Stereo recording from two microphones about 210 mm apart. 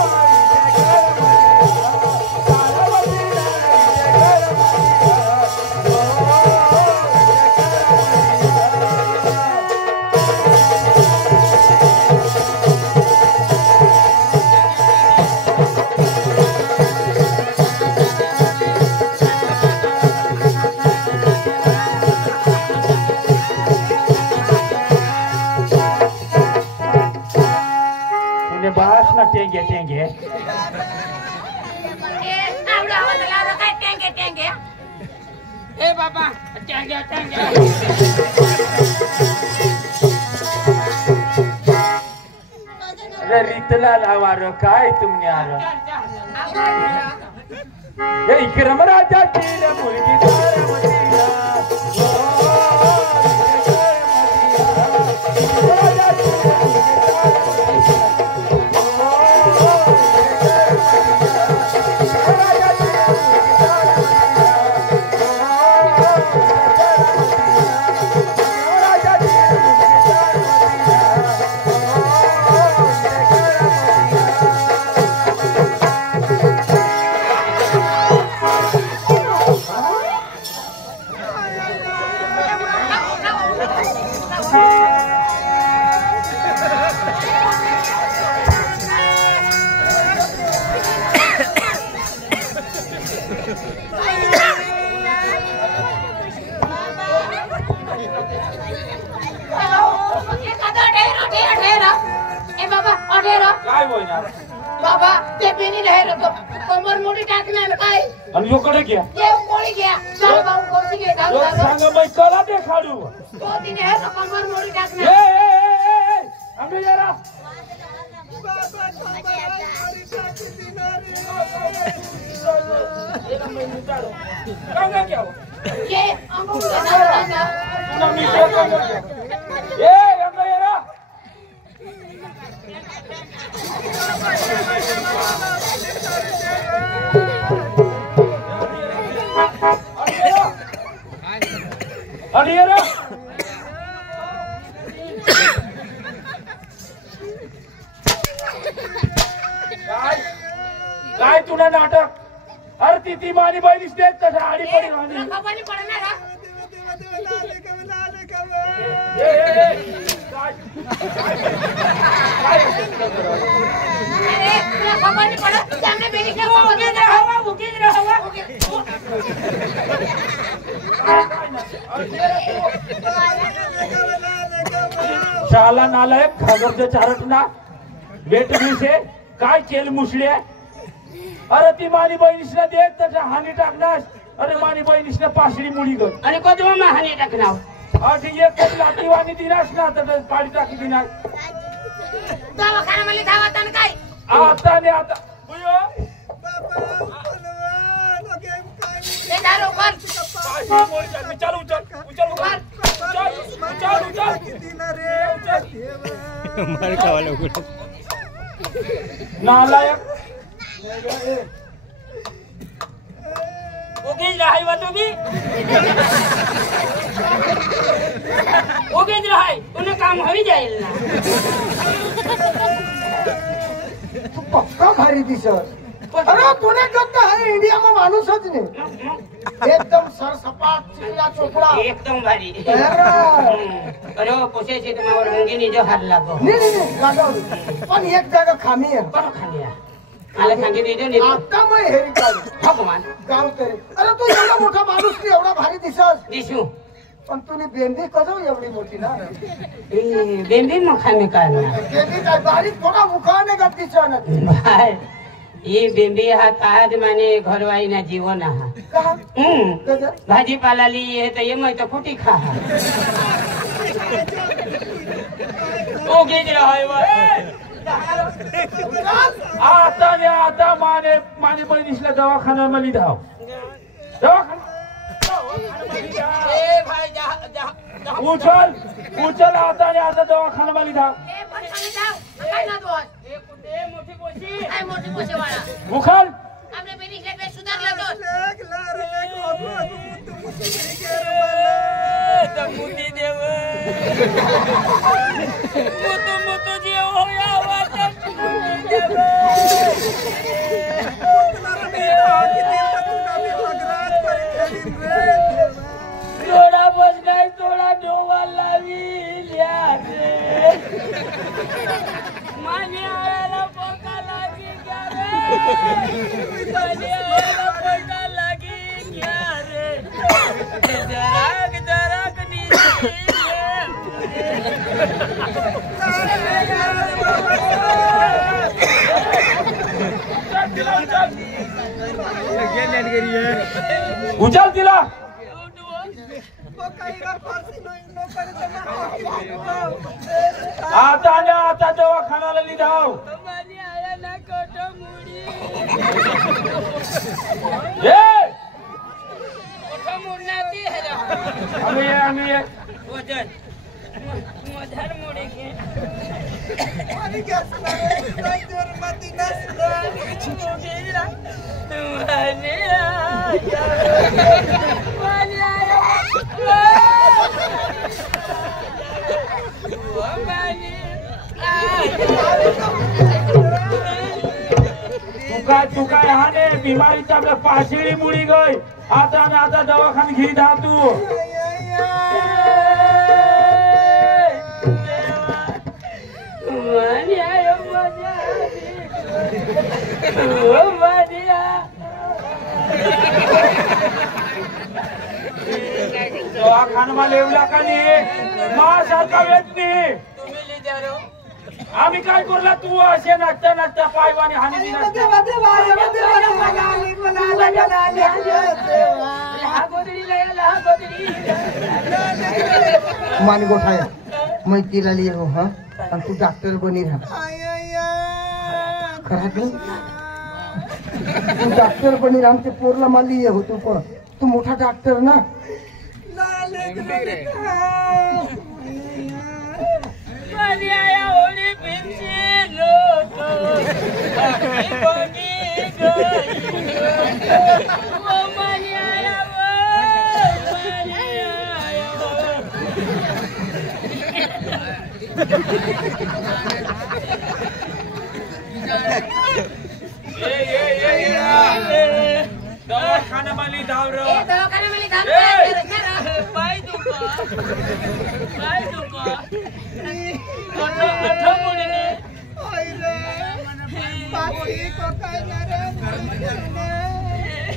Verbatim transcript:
टेंगे टेंगे टेंगे टेंगे ए बाबा टेंगे टेंगे अरे रितला लावारो काय तुमने आरो ये इकरम राजा चीर मुलगी तारा मदीना बाबा ते भी नहीं रहे तो कमर मोड़ी टाकना में काय आणि लोकडे गया ये कोणी गया चल भाऊ कोसी के गाव लोग सांग मैं कला देखाडू तो दिन है तो कमर मोड़ी टाकना ए ए ए अंबे जरा बाबा मोड़ी टाकी दिनारे एक मैं निकालो कहां क्या हो ये अंबू का ना ना मीटर का ए अंबे जरा अनियरा काय काय तुला नाटक अरे ती ती मानी बहिणीच देत तसा आडी पडी राहणी खबरनी पडणार हा ए ए काय अरे तुला खबरनी पडत सामने बेरी के हवा भुके हवा भुके हवा शाला नालायक खबरचे चारटना वेटली से काय केल मुसले अरे ती मानी बहिणीसने देत तसा हानी टाकनास अरे मानी बहिणीसने पासडी मुडी गन आणि कदवा मा हानी टाकनाव आठी एक कप लाटीवानी दिनास ना तर पाडी टाकी दिनास दवाखाना मध्ये धावतन काय आता ने आता बुयो बाबा बोलवा गेम काय ते दारो कर पासडी मोड चल चल उचल उचल उचल उचल उचल दिना रे उचल मार खावाले उचल नालायक ओके राहाय वा तुम्ही ओके राहाय उन्हें काम हवी जाईल ना तू पक्का भारी दिसत अरे तूने जब है इंडिया में माणूसच नाही एकदम सरसपाट चिकना चोपड़ा एकदम भारी अरे वो पोसे से तुम्हारा मुंगी नहीं जो हाथ लागो नहीं नहीं नहीं लागो पण एक जगह खामी है पर खामी है मला सांगितलं नाही आता मग हेरी काढ भगवान गाव तरी अरे तू एवढा मोठा माणूस की एवढा भारी दिसस दिसू पण तुम्ही बेंदी कसं एवढी मोठी ना ए बेंदी मुखाने काढणार बेंदी काय भारी थोडा मुखाने का दिसणार भाई ये बेंबी हा ताज माने घरवाई ना जीवन हा हम्म भाजीपाला ली है तो ये मैं तो फुटी खा ओ गिज रहा है वो आता ने आता माने माने बहिणीला दवाखाना मध्ये धाव दवाखाना ए भाई जा जा उचल उचल आता ने आता दवाखाना मध्ये धाव ए पण खाली धाव काय ना दोस ए कुठे मोठी पोशी काय मोठी पोशी वाला मुखल हमने बहिणीला पे सुधारला दोस एक ला रे बाबू तू मुठी के रे तो मुठी देव मोतो मोतो जे होया वाटा मुठी देव उतना रे आके दिल तू ना भी अगराज करे खेली रे थोड़ा बस गई थोड़ा डोवा लावी लिया रे माने आला पोका लागी क्या रे माने आला पोका लागी क्या रे जराक जराक नी उचल दिला आता आले आता दवाखान्याला लिधाव आम्ही आम्ही वजन मधर मोडे के अरे क्या सुना रे जोर मत ना सुना गेला माने आया माने आया वो माने तुका तुका हाने बीमारीचा आपल्या पाशिळी मुडी गई आता ना आता दवाखान्यात घे धा तू मानिया यो मानिया ओ मानिया दवाखान्यात लेवला का नाही मा सारखा व्यक्ती तुम्ही लिदारो आम्ही काय करला तू असे नाचता नाचता पायवानी हानी दिना देवा देवा देवा मला मला मला हा गोदडी लायला हा गोदडी मान गोठाया मैं तिला लिए हो हां आणि तू डॉक्टर बनी रहा खरं तू डॉक्टर बनी राम ते पोरला माली ये हो तू पण तू मोठा डॉक्टर ना मानी आया होली पिंची लोटो बनी गई वो मानी आया वो मानी आया ये ये ये ये दवाखाना माली धाव रे ए दवाखाना माली धाव रे पाय दुखा पाय दुखा कोठा कोठा मुडने ओय रे पाची को काय ना रे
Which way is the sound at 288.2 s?
15° left (ahead or behind).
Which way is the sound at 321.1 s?
5° left (ahead or behind).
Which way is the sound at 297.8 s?
55° left (ahead or behind).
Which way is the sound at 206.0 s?
35° left (ahead or behind).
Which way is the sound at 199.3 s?
10° left (ahead or behind).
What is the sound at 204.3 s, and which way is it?
Speech, 15° left (ahead or behind).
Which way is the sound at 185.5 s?
45° left (ahead or behind).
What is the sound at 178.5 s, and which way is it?
Speech, 10° left (ahead or behind).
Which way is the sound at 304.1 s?
10° left (ahead or behind).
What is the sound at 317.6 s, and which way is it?
Music, 10° left (ahead or behind).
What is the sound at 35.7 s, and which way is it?
A man's voice, 20° right (ahead or behind).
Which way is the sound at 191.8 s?
35° left (ahead or behind).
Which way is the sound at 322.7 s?
20° left (ahead or behind).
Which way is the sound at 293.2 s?
10° left (ahead or behind).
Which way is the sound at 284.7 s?
Centre (ahead or behind).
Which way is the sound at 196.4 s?
35° left (ahead or behind).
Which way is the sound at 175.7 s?
45° left (ahead or behind).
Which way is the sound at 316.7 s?
10° left (ahead or behind).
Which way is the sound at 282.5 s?
5° left (ahead or behind).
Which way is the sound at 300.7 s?
10° left (ahead or behind).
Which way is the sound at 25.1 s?
40° left (ahead or behind).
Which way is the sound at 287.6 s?
5° left (ahead or behind).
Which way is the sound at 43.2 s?
45° left (ahead or behind).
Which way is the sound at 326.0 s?
10° left (ahead or behind).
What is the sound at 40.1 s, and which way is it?
Music, 55° left (ahead or behind).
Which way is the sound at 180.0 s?
40° left (ahead or behind).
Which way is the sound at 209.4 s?
25° left (ahead or behind).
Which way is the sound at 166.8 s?
Centre (ahead or behind).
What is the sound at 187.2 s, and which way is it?
Speech, 45° left (ahead or behind).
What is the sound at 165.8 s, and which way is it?
Speech, 15° left (ahead or behind).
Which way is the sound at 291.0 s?
10° left (ahead or behind).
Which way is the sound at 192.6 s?
15° left (ahead or behind).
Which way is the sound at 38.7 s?
60° left (ahead or behind).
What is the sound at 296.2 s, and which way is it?
Music, 10° left (ahead or behind).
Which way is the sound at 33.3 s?
10° left (ahead or behind).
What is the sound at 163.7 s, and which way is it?
Baby cry, 50° left (ahead or behind).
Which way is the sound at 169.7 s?
50° left (ahead or behind).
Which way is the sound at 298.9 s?
10° left (ahead or behind).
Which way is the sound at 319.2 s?
5° left (ahead or behind).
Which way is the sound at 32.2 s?
5° left (ahead or behind).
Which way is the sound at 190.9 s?
50° left (ahead or behind).